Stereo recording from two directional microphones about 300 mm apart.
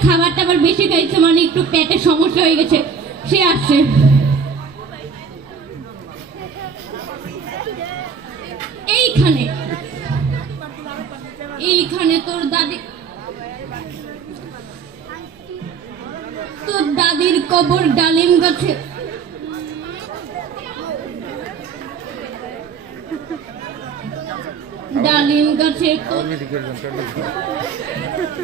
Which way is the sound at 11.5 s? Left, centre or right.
Right.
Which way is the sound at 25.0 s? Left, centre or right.
Right.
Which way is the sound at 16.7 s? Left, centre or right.
Right.